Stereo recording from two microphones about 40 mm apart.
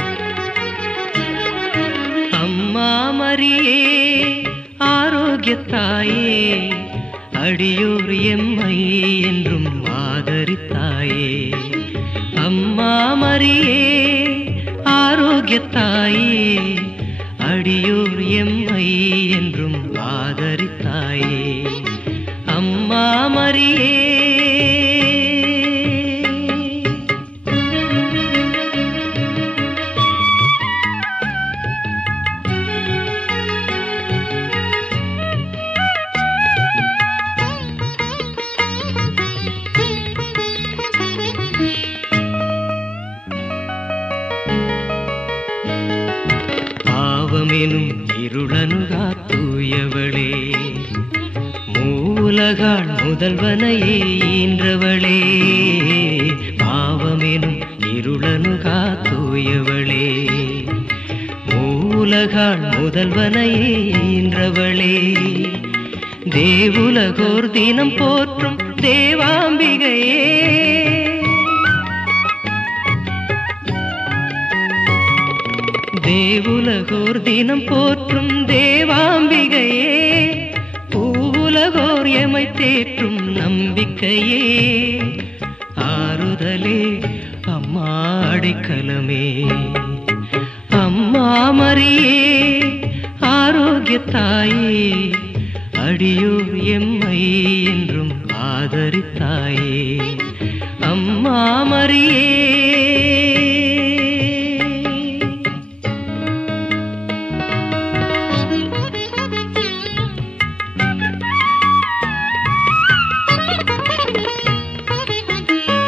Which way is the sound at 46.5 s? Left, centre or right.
Left.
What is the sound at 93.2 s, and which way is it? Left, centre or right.
Music, left.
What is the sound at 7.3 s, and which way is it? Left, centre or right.
Music of bollywood, left.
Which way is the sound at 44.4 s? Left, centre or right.
Left.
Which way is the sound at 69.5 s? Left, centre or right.
Left.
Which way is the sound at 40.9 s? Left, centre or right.
Left.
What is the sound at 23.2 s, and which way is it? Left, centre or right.
Music, left.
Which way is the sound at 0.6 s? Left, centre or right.
Left.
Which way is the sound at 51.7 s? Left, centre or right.
Left.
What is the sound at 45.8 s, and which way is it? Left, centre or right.
Music, left.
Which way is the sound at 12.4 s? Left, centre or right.
Left.